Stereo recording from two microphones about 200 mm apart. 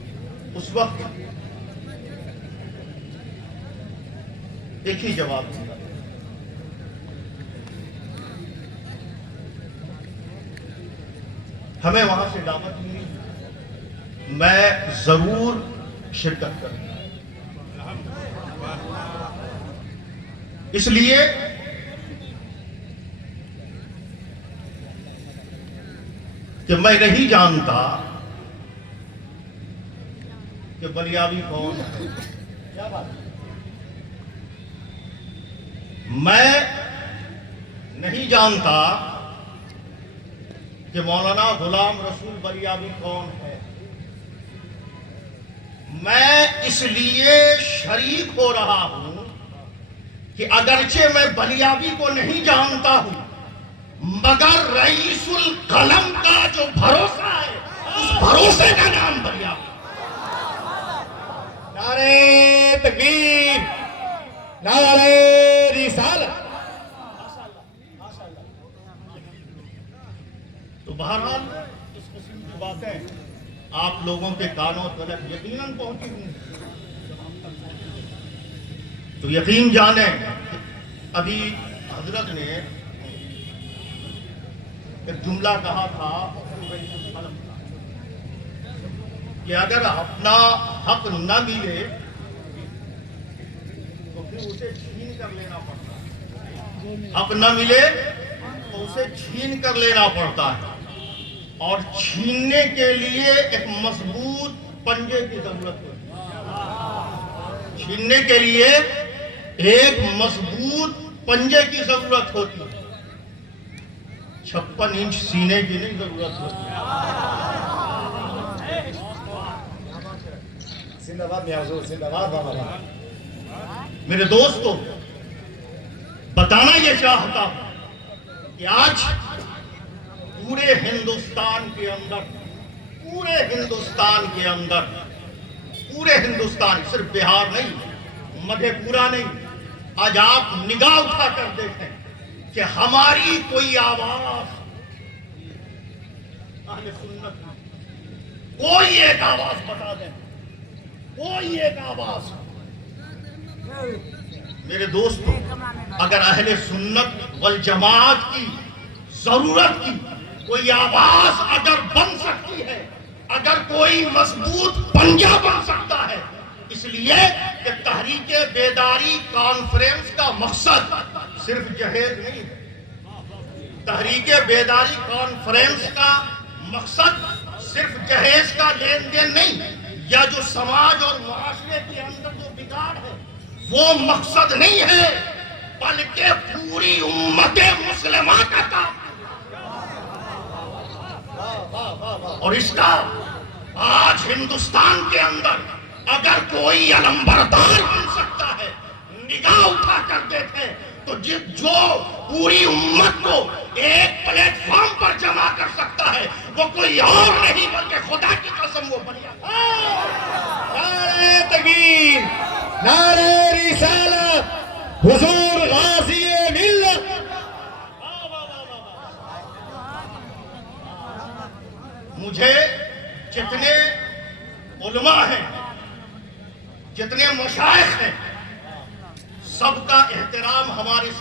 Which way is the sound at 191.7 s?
40° left (ahead or behind).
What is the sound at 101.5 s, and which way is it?
A man's voice, 40° left (ahead or behind).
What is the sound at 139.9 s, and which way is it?
A man's voice, 40° left (ahead or behind).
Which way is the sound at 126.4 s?
40° left (ahead or behind).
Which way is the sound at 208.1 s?
40° left (ahead or behind).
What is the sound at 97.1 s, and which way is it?
A man's voice, 40° left (ahead or behind).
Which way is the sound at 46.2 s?
40° left (ahead or behind).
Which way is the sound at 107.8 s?
40° left (ahead or behind).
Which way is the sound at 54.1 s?
40° left (ahead or behind).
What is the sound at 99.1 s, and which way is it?
A man's voice, 40° left (ahead or behind).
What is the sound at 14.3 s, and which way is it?
Speech, 40° left (ahead or behind).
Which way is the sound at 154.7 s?
40° left (ahead or behind).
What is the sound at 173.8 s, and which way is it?
A man's voice, 40° left (ahead or behind).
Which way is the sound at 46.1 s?
40° left (ahead or behind).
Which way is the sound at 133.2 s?
40° left (ahead or behind).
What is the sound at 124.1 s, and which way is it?
A man's voice, 40° left (ahead or behind).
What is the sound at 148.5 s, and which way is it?
A man's voice, 40° left (ahead or behind).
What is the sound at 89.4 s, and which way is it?
A man's voice, 40° left (ahead or behind).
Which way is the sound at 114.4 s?
40° left (ahead or behind).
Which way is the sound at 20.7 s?
40° left (ahead or behind).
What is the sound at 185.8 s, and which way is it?
Music, 40° left (ahead or behind).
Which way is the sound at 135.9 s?
40° left (ahead or behind).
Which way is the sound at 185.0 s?
40° left (ahead or behind).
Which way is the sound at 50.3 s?
40° left (ahead or behind).